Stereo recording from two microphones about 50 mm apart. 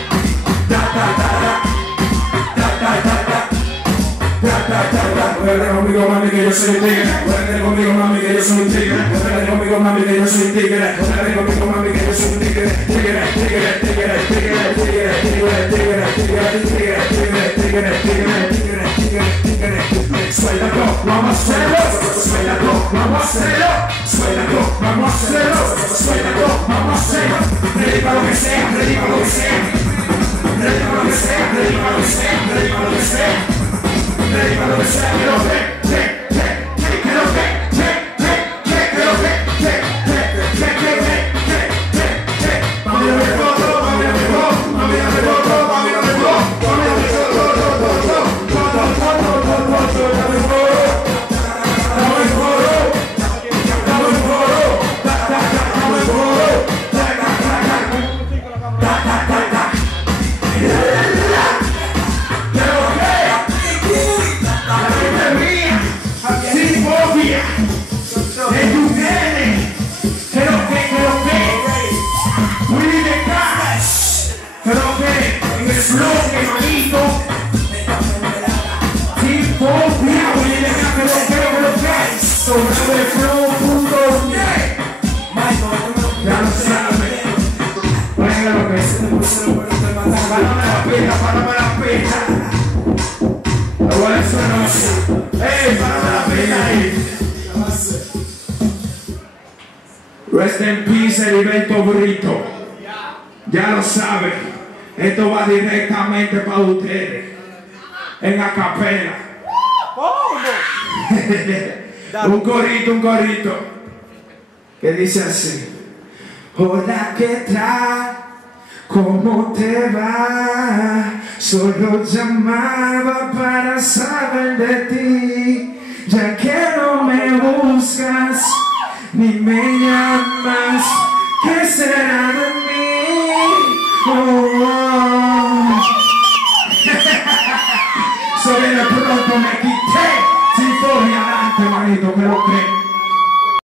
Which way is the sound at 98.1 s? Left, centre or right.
Centre.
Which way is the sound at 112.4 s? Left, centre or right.
Right.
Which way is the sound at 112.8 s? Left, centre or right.
Centre.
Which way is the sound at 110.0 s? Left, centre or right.
Centre.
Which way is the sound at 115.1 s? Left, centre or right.
Centre.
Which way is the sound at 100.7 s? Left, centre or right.
Centre.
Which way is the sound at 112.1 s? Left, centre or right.
Centre.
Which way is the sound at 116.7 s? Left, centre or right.
Centre.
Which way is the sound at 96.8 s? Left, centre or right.
Centre.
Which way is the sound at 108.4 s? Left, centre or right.
Centre.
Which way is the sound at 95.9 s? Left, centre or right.
Centre.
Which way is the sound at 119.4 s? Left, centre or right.
Centre.